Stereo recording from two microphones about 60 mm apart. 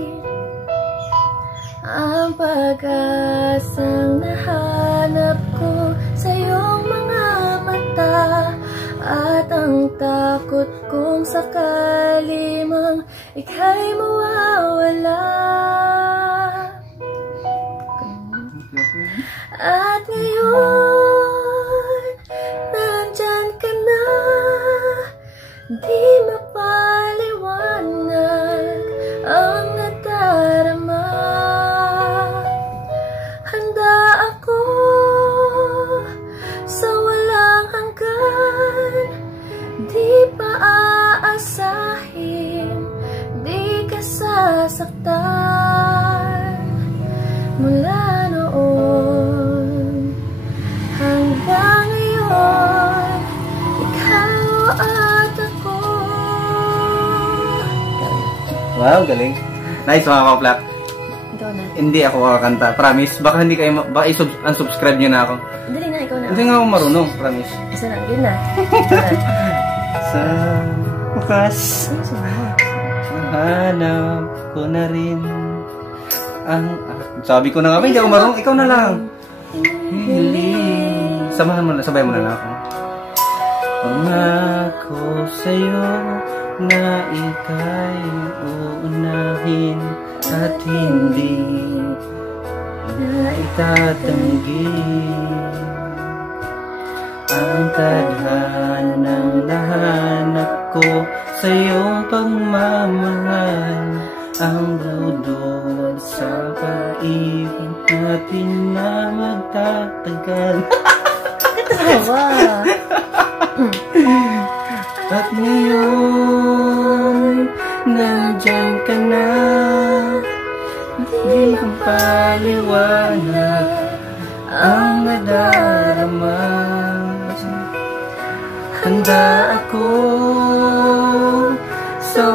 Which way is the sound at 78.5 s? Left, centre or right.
Left.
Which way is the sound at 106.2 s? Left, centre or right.
Left.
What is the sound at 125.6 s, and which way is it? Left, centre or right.
Carnatic music, right.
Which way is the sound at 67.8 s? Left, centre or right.
Right.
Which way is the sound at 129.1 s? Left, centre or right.
Left.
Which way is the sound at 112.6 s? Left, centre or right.
Left.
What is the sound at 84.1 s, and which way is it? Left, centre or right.
Music, left.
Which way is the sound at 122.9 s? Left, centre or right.
Right.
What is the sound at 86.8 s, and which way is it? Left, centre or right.
Music, left.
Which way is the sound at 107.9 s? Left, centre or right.
Centre.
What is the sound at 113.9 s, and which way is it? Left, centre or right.
Music, left.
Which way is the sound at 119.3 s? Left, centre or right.
Centre.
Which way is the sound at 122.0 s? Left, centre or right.
Right.